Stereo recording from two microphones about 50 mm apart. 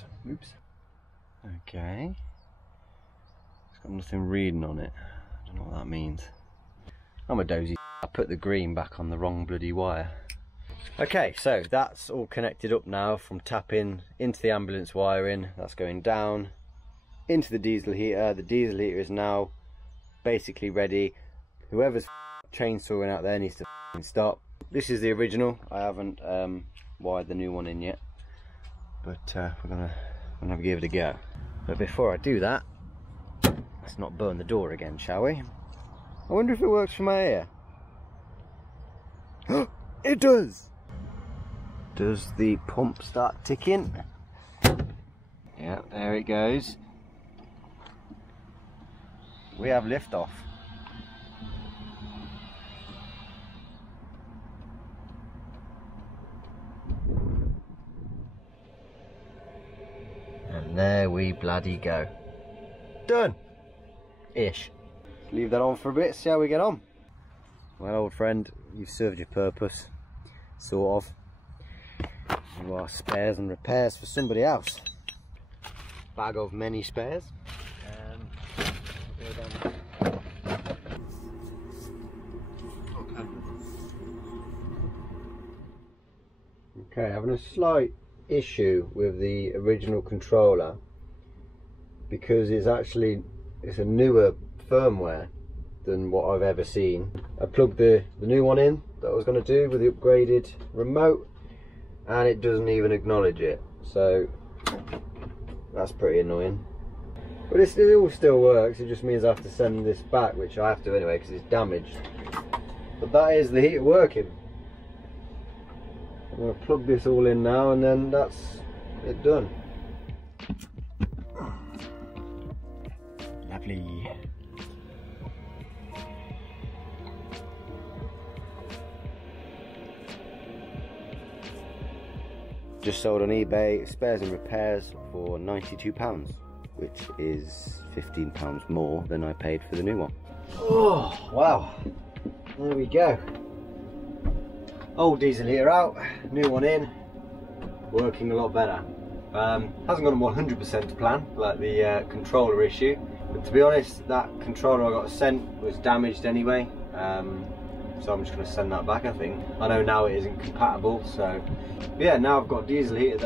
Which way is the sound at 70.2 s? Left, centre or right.
Left.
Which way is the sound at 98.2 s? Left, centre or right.
Centre.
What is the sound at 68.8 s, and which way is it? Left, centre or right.
Speech, left.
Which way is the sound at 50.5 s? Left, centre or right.
Left.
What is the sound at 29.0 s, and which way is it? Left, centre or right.
Speech, left.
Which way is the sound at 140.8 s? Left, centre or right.
Right.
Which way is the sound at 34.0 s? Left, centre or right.
Centre.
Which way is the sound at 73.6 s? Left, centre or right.
Left.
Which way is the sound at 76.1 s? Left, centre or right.
Centre.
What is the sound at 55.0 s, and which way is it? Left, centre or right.
Vehicle, left.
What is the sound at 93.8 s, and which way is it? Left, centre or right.
Speech, centre.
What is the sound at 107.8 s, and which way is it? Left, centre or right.
Speech, left.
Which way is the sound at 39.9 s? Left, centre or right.
Left.